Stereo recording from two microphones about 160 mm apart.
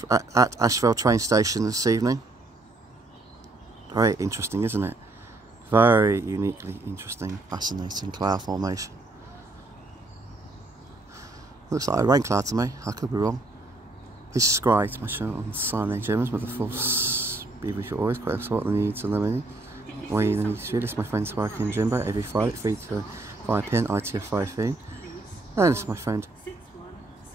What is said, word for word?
at, at Ashville train station this evening. Very interesting, isn't it? Very uniquely interesting, fascinating cloud formation. Looks like a rain cloud to me, I could be wrong. Please subscribe to my channel on Sunday Gems with the full speed with your always quite what the needs and the mini. Where you need to do this is my friend Sparky Jimbo every Friday, three to five p m I T F five. And this is my friend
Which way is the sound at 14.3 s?
20° right (ahead or behind).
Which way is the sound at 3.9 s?
20° right (ahead or behind).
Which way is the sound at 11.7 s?
20° right (ahead or behind).